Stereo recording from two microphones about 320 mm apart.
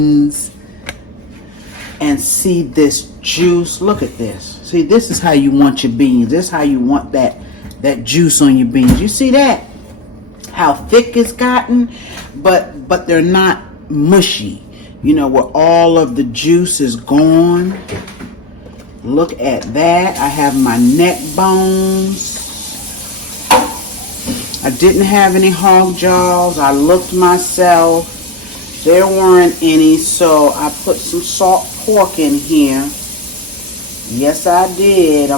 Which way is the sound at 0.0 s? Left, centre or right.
Left.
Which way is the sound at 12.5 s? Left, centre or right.
Left.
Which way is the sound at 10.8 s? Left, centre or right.
Left.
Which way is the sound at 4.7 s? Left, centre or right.
Left.